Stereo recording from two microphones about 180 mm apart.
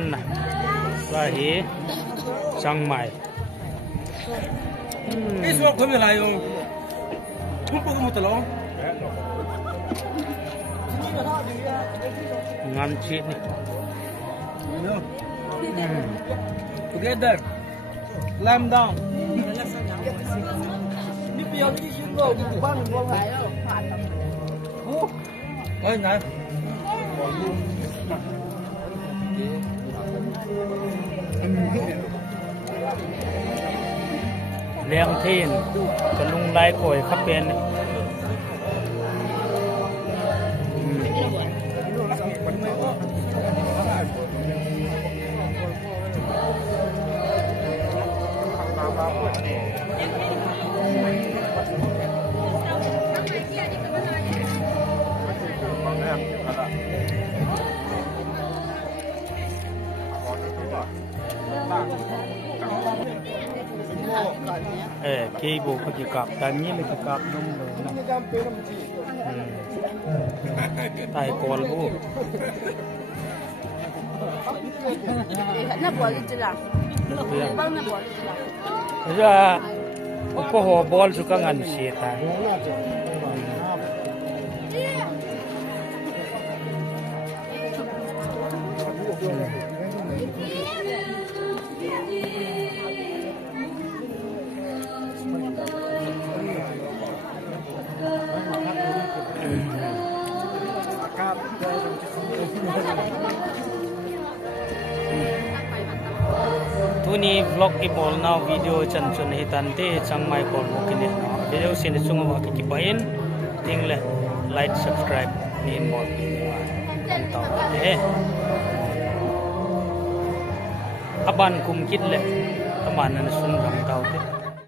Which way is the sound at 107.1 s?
Centre (ahead or behind).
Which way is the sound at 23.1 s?
55° left (ahead or behind).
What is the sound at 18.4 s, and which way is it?
A man's voice, 65° right (ahead or behind).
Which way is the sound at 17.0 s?
55° right (ahead or behind).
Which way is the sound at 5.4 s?
65° right (ahead or behind).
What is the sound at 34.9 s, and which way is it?
Speech, 5° right (ahead or behind).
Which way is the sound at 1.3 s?
5° right (ahead or behind).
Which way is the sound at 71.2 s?
Centre (ahead or behind).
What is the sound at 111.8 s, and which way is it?
Speech, centre (ahead or behind).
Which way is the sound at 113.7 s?
Centre (ahead or behind).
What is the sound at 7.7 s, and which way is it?
Speech, 65° right (ahead or behind).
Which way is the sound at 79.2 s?
5° right (ahead or behind).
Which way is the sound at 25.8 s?
55° right (ahead or behind).